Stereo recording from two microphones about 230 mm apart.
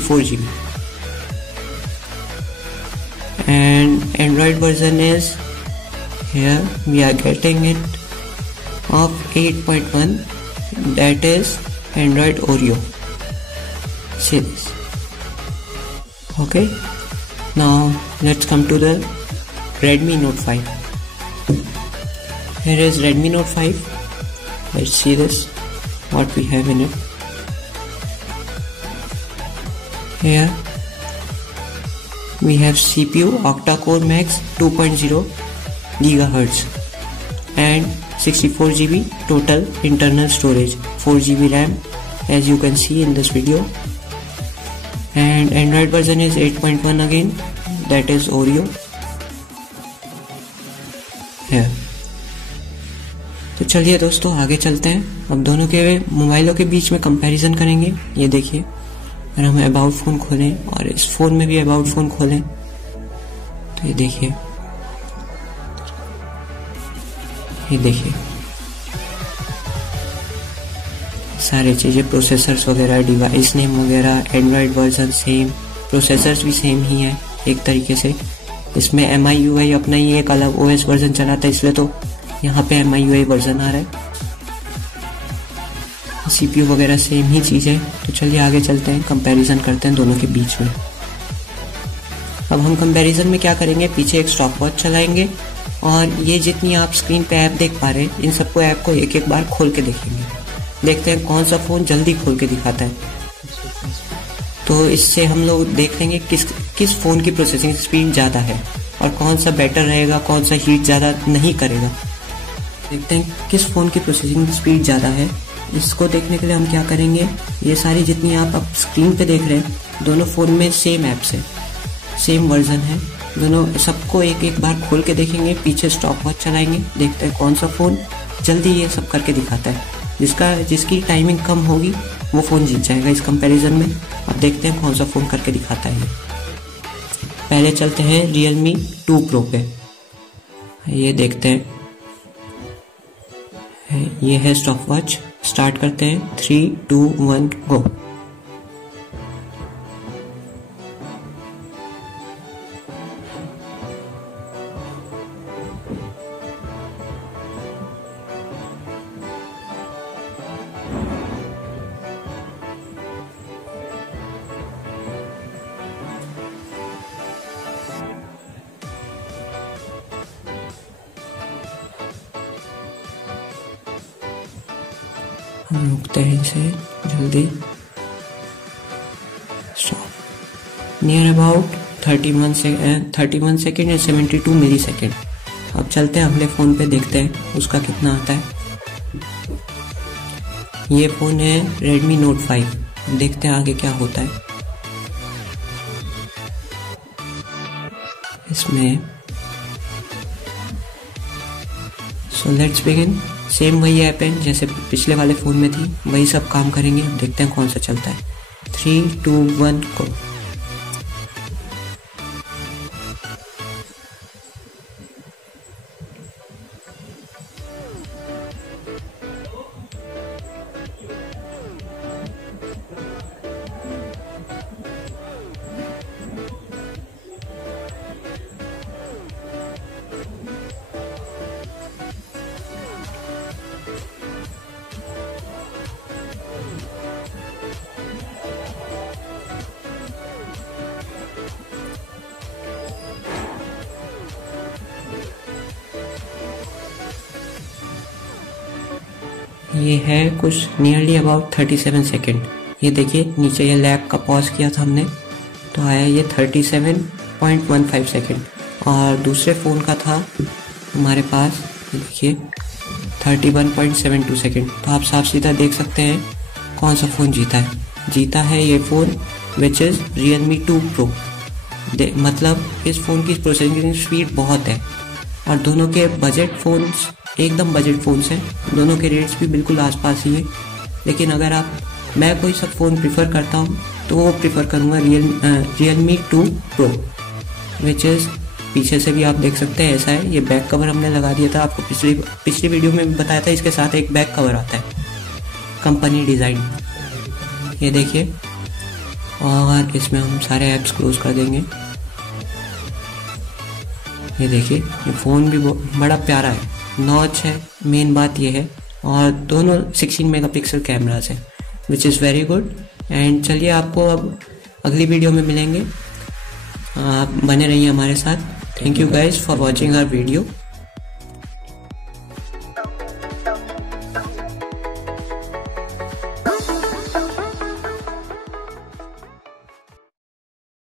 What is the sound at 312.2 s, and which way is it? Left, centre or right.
Speech, left.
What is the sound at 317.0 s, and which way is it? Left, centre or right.
Speech, left.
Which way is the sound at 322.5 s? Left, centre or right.
Centre.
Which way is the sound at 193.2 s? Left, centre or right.
Left.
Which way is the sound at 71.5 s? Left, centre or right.
Left.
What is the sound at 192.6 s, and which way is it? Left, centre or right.
Music, centre.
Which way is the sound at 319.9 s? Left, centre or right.
Left.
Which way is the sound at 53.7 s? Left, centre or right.
Left.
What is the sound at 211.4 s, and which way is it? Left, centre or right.
Music, centre.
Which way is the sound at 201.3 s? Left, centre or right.
Centre.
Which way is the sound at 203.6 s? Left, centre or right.
Left.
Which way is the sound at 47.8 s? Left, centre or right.
Left.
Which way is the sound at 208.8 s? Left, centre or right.
Left.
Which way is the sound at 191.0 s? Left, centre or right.
Left.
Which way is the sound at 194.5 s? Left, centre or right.
Centre.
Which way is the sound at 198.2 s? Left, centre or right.
Centre.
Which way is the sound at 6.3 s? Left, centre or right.
Left.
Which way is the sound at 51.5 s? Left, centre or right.
Left.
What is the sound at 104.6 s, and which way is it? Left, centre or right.
Speech, left.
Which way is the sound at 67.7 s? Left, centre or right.
Left.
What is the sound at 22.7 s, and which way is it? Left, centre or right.
Speech, left.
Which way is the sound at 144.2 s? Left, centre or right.
Left.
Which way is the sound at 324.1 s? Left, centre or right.
Centre.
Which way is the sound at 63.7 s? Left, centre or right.
Left.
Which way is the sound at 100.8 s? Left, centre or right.
Left.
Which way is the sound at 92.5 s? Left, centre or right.
Left.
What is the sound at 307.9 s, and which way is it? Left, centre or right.
Speech, left.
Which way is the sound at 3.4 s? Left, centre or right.
Left.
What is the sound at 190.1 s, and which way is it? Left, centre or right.
Music, centre.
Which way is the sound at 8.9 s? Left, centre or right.
Left.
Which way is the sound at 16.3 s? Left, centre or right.
Left.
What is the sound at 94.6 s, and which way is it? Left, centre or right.
Speech, left.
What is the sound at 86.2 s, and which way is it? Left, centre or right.
Speech, left.